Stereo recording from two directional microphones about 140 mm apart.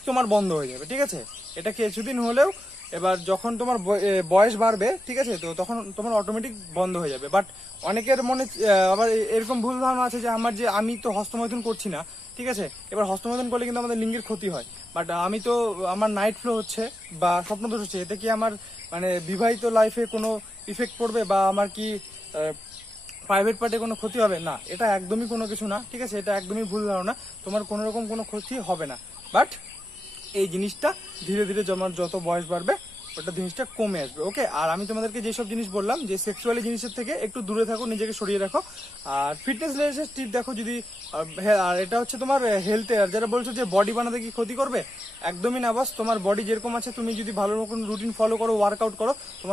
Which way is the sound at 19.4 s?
5° right (ahead or behind).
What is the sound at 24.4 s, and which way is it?
Speech, 15° right (ahead or behind).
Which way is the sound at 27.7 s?
20° right (ahead or behind).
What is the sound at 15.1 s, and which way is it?
A man's voice, centre (ahead or behind).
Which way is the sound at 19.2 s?
20° right (ahead or behind).